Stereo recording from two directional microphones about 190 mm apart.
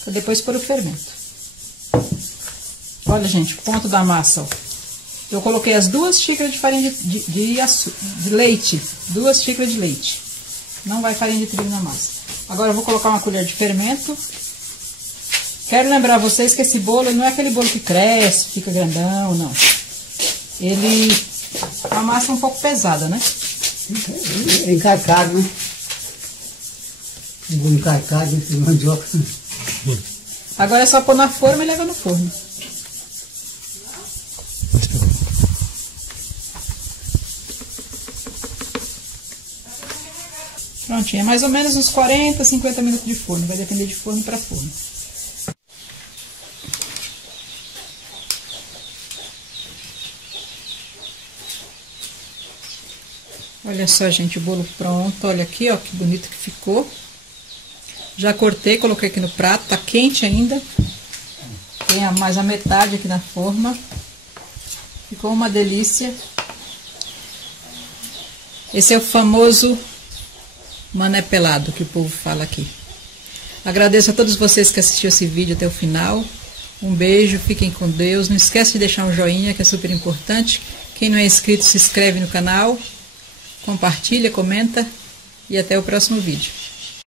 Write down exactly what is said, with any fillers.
Pra depois pôr o fermento. Olha, gente, o ponto da massa, ó. Eu coloquei as duas xícaras de farinha de, de, de, de leite. Duas xícaras de leite. Não vai farinha de trigo na massa. Agora eu vou colocar uma colher de fermento. Quero lembrar vocês que esse bolo não é aquele bolo que cresce, fica grandão, não. Ele... a massa é um pouco pesada, né? É encarcado, né? Um bolo encarcado, de mandioca. Agora é só pôr na forma e levar no forno. Prontinho, é mais ou menos uns quarenta, cinquenta minutos de forno. Vai depender de forno para forno. Olha só, gente, o bolo pronto. Olha aqui, ó, que bonito que ficou. Já cortei, coloquei aqui no prato. Tá quente ainda. Tem a, mais a metade aqui na forma. Ficou uma delícia. Esse é o famoso mané pelado que o povo fala aqui. Agradeço a todos vocês que assistiram esse vídeo até o final. Um beijo, fiquem com Deus. Não esquece de deixar um joinha, que é super importante. Quem não é inscrito, se inscreve no canal. Compartilha, comenta. E até o próximo vídeo.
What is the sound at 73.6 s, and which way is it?
Speech, 50° right (ahead or behind).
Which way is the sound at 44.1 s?
35° right (ahead or behind).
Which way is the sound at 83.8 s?
50° right (ahead or behind).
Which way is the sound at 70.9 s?
50° right (ahead or behind).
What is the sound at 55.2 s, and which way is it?
Speech, 35° right (ahead or behind).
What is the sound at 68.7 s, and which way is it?
Speech, 35° right (ahead or behind).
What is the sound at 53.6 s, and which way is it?
Speech, 55° right (ahead or behind).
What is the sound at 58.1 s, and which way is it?
Speech, 50° right (ahead or behind).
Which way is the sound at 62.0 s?
20° right (ahead or behind).